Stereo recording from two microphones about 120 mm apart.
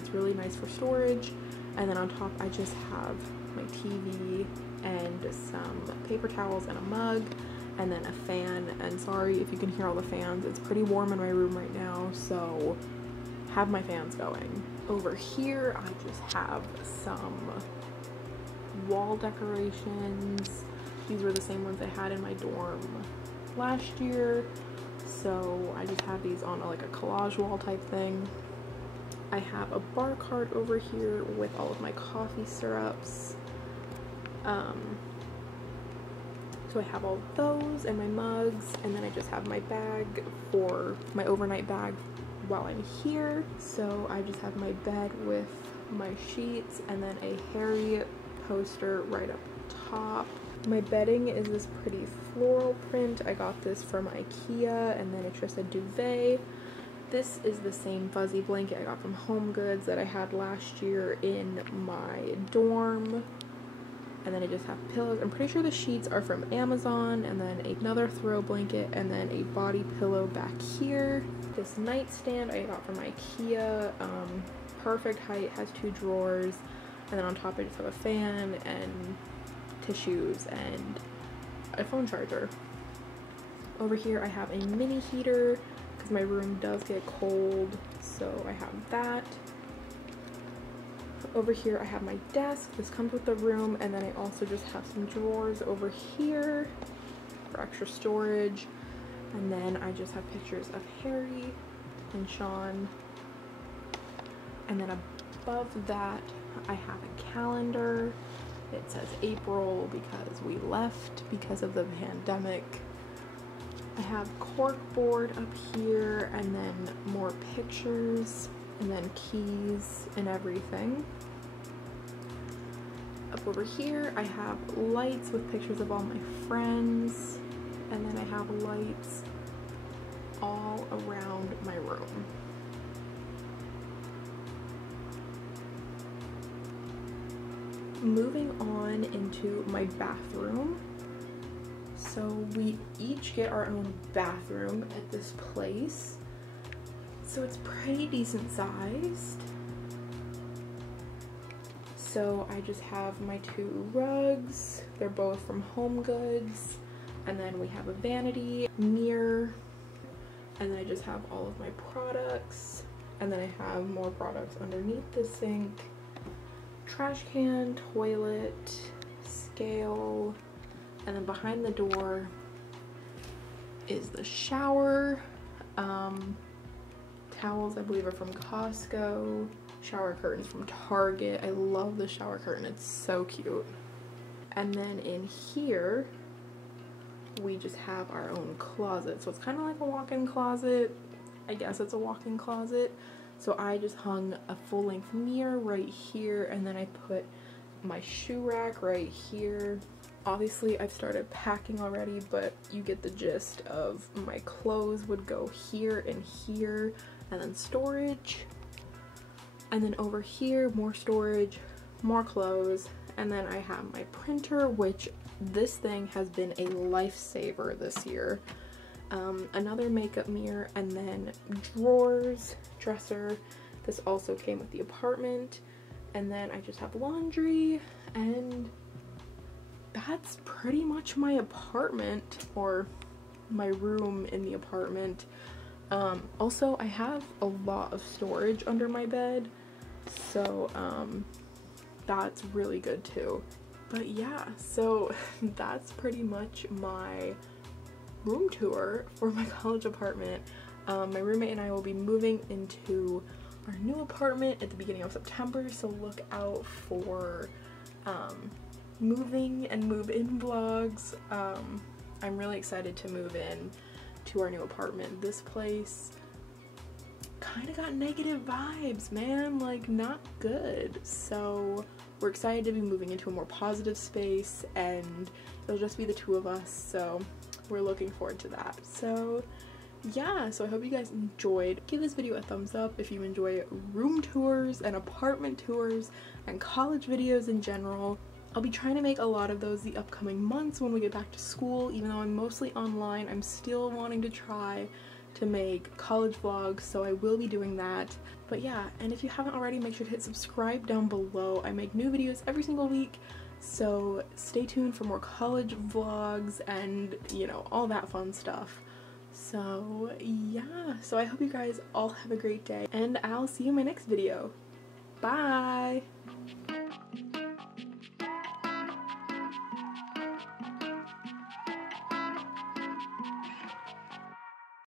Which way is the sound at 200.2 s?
15° left (ahead or behind).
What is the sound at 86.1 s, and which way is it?
Speech, 20° left (ahead or behind).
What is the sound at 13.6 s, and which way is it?
A woman's voice, 20° left (ahead or behind).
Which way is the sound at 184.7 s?
25° left (ahead or behind).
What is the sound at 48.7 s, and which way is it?
A woman's voice, 25° left (ahead or behind).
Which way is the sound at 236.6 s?
5° left (ahead or behind).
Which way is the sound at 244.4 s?
20° left (ahead or behind).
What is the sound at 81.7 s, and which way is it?
A woman's voice, 15° left (ahead or behind).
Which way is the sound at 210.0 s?
25° left (ahead or behind).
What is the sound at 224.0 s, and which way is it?
Speech, 15° left (ahead or behind).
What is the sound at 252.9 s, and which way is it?
Speech, centre (ahead or behind).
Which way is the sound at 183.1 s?
15° left (ahead or behind).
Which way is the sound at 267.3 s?
25° left (ahead or behind).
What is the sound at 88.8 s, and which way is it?
Speech, 20° left (ahead or behind).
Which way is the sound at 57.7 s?
20° left (ahead or behind).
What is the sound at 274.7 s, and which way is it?
A woman's voice, 30° left (ahead or behind).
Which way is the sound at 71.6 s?
10° left (ahead or behind).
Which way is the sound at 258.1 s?
Centre (ahead or behind).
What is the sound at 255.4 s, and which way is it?
A woman's voice, 20° left (ahead or behind).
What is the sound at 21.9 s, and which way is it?
Speech, centre (ahead or behind).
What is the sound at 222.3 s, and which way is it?
Speech, 10° left (ahead or behind).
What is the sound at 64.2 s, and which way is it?
A woman's voice, 15° left (ahead or behind).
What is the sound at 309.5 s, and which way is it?
Speech, 10° left (ahead or behind).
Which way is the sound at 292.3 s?
20° left (ahead or behind).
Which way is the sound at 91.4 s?
10° left (ahead or behind).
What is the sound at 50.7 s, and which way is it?
A woman's voice, 20° left (ahead or behind).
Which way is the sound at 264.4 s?
25° left (ahead or behind).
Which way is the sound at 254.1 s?
25° left (ahead or behind).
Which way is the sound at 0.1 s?
30° left (ahead or behind).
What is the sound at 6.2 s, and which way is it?
A woman's voice, 25° left (ahead or behind).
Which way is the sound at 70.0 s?
20° left (ahead or behind).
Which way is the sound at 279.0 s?
30° left (ahead or behind).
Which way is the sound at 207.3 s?
30° left (ahead or behind).